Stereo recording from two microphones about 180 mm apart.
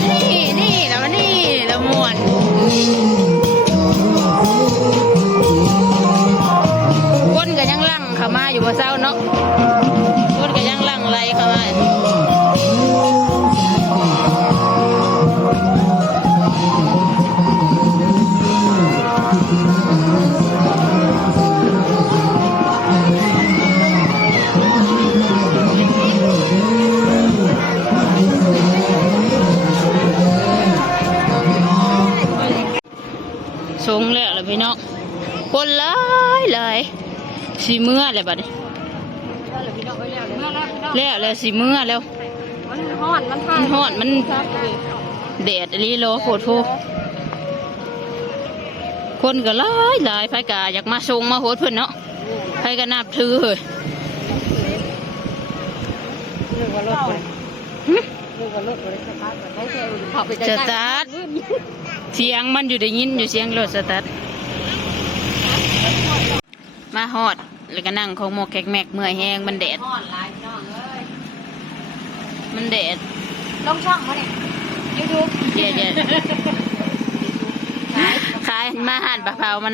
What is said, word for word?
นี่นี่แล้วนี่แล้วม่วนก้นก็ยังลั่งเข้ามาอยู่บ่เช้าเนาะก้นก็ยังลั่งไหลเข้ามาชงแล้วล่ะพี่น้องคนหลายหลายสีเมื่อเลยบัดนี้แล้วแล้วสีเมื่อแล้วมันฮ้อนมันมันฮ้อนมันแดดอะไรโลโคตรฟูคนก็หลายหลายไผกาอยากมาชงมาโหดเพิ่นเนาะไผก็นับถือเฮ้ยสตาร์ทเสียงมันอยู่ได้ยินอยู่เสียงรถสตาร์ทมาฮอดแล้วก็นั่งของหมกแขกแมกเมื่อยแห้งมันแดดมันแดดลงช่องเขาเนี่ยยูทูบเดี๋ยวเดี๋ยวขายมาหั่นปลาเผามัน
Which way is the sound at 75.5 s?
20° right (ahead or behind).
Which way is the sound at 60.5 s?
15° right (ahead or behind).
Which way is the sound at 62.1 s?
35° right (ahead or behind).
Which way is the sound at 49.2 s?
40° right (ahead or behind).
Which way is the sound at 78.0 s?
15° right (ahead or behind).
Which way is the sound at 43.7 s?
35° right (ahead or behind).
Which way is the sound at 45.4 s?
25° right (ahead or behind).